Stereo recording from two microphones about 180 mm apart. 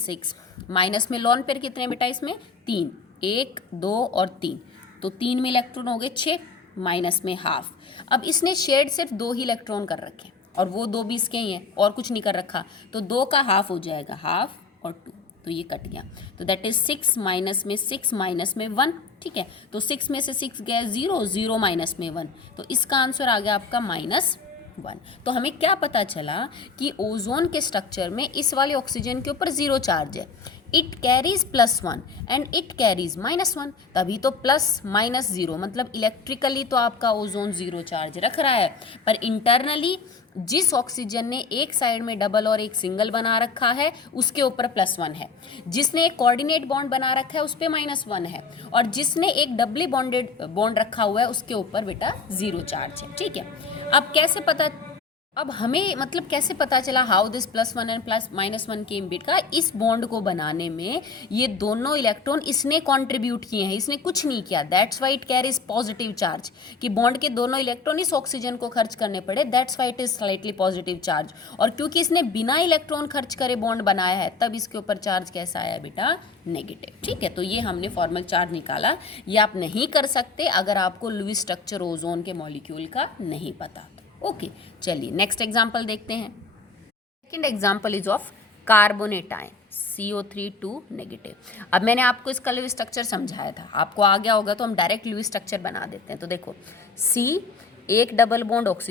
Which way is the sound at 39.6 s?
30° left (ahead or behind).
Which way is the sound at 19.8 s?
25° left (ahead or behind).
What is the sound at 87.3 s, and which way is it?
A woman's voice, 15° left (ahead or behind).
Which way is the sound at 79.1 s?
25° left (ahead or behind).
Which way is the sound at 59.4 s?
20° left (ahead or behind).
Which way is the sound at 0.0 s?
25° left (ahead or behind).